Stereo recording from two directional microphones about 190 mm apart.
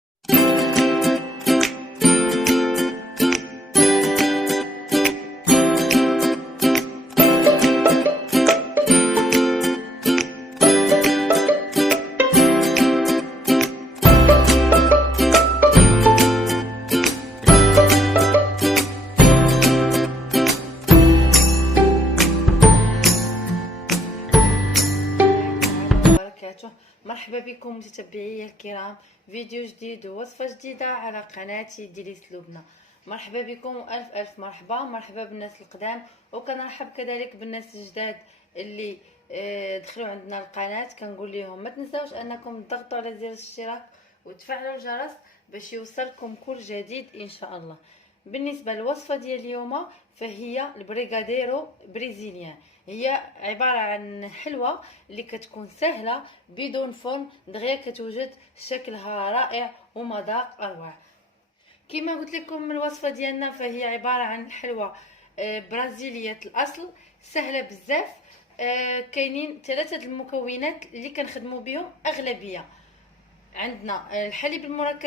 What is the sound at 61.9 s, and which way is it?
A woman's voice, 35° left (ahead or behind).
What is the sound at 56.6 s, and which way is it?
A woman's voice, 25° left (ahead or behind).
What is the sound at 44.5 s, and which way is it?
Speech, 50° left (ahead or behind).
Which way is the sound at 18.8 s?
Centre (ahead or behind).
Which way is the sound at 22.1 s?
Centre (ahead or behind).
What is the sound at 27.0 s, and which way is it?
Speech, 35° left (ahead or behind).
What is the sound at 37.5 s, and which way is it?
Speech, 30° left (ahead or behind).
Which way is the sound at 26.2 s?
35° left (ahead or behind).